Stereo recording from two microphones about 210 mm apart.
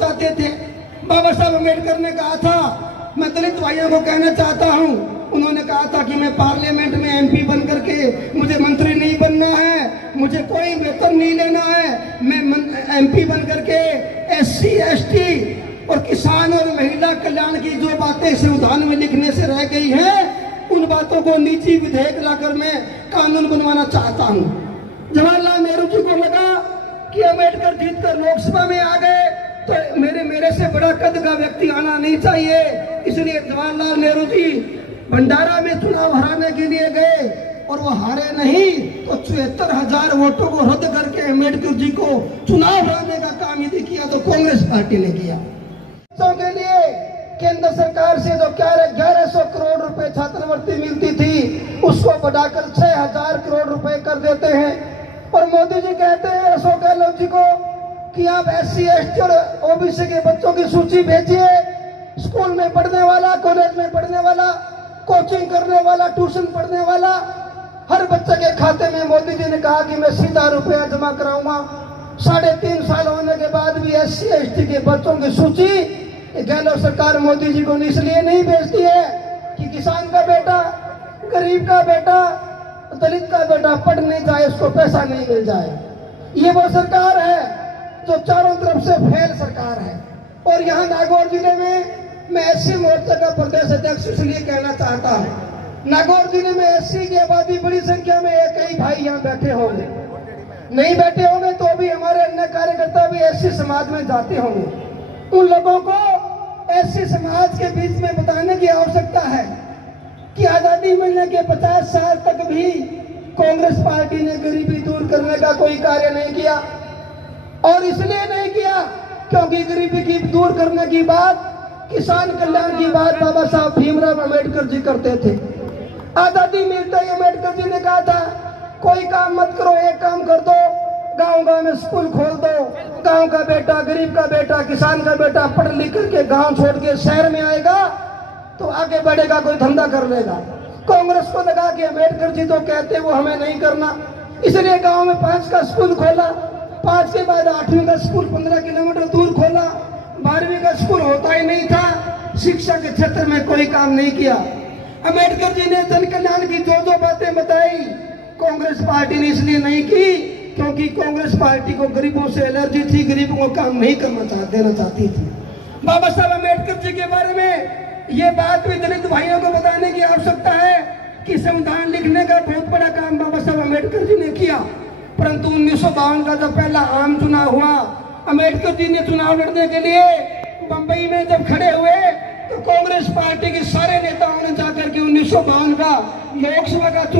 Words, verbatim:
चाहते थे। बाबा साहब अम्बेडकर ने कहा था, मैं दलित भाइयों को कहना चाहता हूँ, उन्होंने कहा था कि मैं पार्लियामेंट में एमपी बन करके मुझे मंत्री नहीं बनना है, मुझे कोई वेतन नहीं लेना है, मैं एमपी बन करके एससी एसटी और किसान और महिला कल्याण की जो बातें संविधान में लिखने से रह गई हैं, उन बातों को निजी विधेयक लाकर मैं कानून बनवाना चाहता हूँ। जवाहरलाल नेहरू जी को लगा कि अम्बेडकर जीत कर लोकसभा में आ गए तो मेरे मेरे से बड़ा कद का व्यक्ति आना नहीं चाहिए, इसलिए जवाहरलाल नेहरू जी भंडारा में चुनाव हराने के लिए गए और वो हारे नहीं तो चौहत्तर हजार वोटों को रद्द करके अम्बेडकर जी को चुनाव हराने का काम यदि किया तो कांग्रेस पार्टी ने किया। बच्चों के लिए केंद्र सरकार से जो ग्यारह सौ करोड़ रुपए छात्रवृत्ति मिलती थी उसको बढ़ाकर छह हजार करोड़ रुपए कर देते हैं। और मोदी जी कहते हैं अशोक गहलोत जी को कि आप एस सी एस टी और ओबीसी के बच्चों की सूची भेजिए, स्कूल में पढ़ने वाला, कॉलेज में पढ़ने वाला, कोचिंग करने वाला, ट्यूशन पढ़ने वाला, हर बच्चे के खाते में मोदी जी ने कहा कि मैं सीधा रुपया जमा कराऊंगा। साढ़े तीन साल होने के बाद भी एस सी एस टी के बच्चों की सूची गहलोत सरकार मोदी जी को इसलिए नहीं भेजती है कि किसान का बेटा, गरीब का बेटा, दलित का बेटा पढ़ नहीं जाए, उसको पैसा नहीं मिल जाए। ये वो सरकार है जो चारों तरफ से फेल सरकार है। और यहाँ नागौर जिले में मैं एससी मोर्चा का प्रदेश अध्यक्ष इसलिए कहना चाहता हूँ, नागौर जिले में एससी की आबादी बड़ी संख्या में है, कई भाई यहाँ बैठे होंगे, नहीं बैठे होंगे तो भी हमारे अन्य कार्यकर्ता भी एससी समाज में जाते होंगे। उन लोगों को एससी समाज के बीच में बताने की आवश्यकता है कि आजादी मिलने के पचास साल तक भी कांग्रेस पार्टी ने गरीबी दूर करने का कोई कार्य नहीं किया। और इसलिए नहीं किया क्योंकि गरीबी की दूर करने की बात, किसान कल्याण की बात बाबा साहब भीमराव अम्बेडकर जी करते थे। आजादी मिलते ही अम्बेडकर जी ने कहा था कोई काम मत करो, एक काम कर दो, गांव गांव में स्कूल खोल दो, गांव का बेटा, गरीब का बेटा, किसान का बेटा पढ़ लिख करके गांव छोड़ के शहर में आएगा तो आगे बढ़ेगा, कोई धंधा कर लेगा। कांग्रेस को लगा कि अम्बेडकर जी तो कहते वो हमें नहीं करना, इसलिए गांव में पांच का स्कूल खोला, पांच के बाद आठवीं का स्कूल पंद्रह किलोमीटर दूर खोला, बारहवीं का स्कूल होता ही नहीं था, शिक्षा के क्षेत्र में कोई काम नहीं किया। अम्बेडकर जी ने जन कल्याण की जो जो बातें बताई कांग्रेस पार्टी ने इसलिए नहीं की क्योंकि कांग्रेस पार्टी को गरीबों से एलर्जी थी, गरीबों को काम नहीं करना चाह देना चाहती थी। बाबा साहब अम्बेडकर जी के बारे में ये बात भी दलित भाइयों को बताने की आवश्यकता है कि संविधान लिखने का बहुत बड़ा काम बाबा साहब अम्बेडकर जी ने किया, परंतु उन्नीस सौ बावन का जब पहला आम चुनाव हुआ, अम्बेडकर जी ने चुनाव लड़ने के लिए बंबई में जब खड़े हुए तो कांग्रेस पार्टी के सारे नेताओं ने जाकर के उन्नीस सौ बावन का लोकसभा का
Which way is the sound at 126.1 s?
15° right (ahead or behind).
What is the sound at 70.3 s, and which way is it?
Music, 20° right (ahead or behind).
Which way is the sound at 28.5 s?
55° left (ahead or behind).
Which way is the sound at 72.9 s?
15° right (ahead or behind).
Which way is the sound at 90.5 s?
45° right (ahead or behind).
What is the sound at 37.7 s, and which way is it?
A man's voice, 40° left (ahead or behind).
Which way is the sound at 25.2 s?
35° left (ahead or behind).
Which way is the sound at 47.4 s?
20° right (ahead or behind).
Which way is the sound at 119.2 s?
15° right (ahead or behind).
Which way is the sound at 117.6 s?
15° right (ahead or behind).